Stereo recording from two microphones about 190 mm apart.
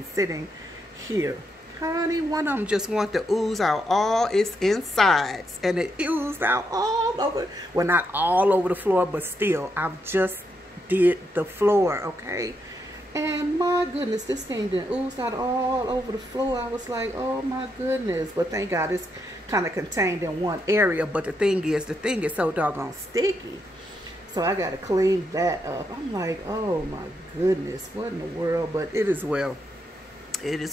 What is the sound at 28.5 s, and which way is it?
Speech, 15° right (ahead or behind).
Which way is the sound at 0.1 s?
15° right (ahead or behind).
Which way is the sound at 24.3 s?
15° right (ahead or behind).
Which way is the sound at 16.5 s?
15° right (ahead or behind).